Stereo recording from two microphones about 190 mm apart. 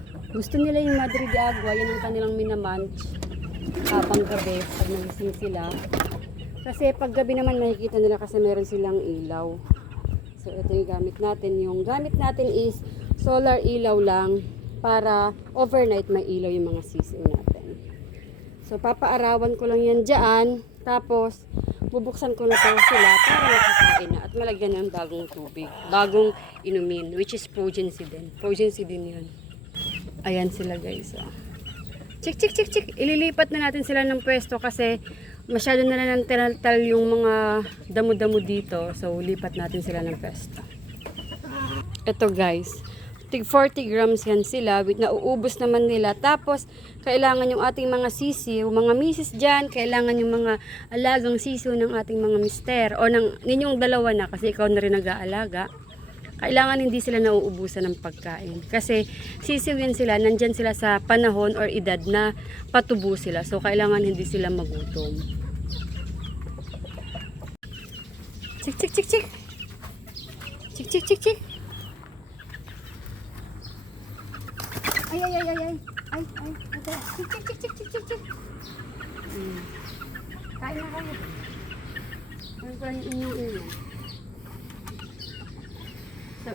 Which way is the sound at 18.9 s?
25° right (ahead or behind).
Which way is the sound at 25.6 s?
Centre (ahead or behind).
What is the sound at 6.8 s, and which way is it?
Speech, 15° right (ahead or behind).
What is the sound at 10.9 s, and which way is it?
A woman's voice, 15° right (ahead or behind).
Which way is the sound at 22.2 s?
25° right (ahead or behind).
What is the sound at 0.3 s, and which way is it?
Speech, 10° right (ahead or behind).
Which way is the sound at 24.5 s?
15° right (ahead or behind).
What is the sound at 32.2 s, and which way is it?
A woman's voice, 15° left (ahead or behind).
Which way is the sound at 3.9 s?
20° right (ahead or behind).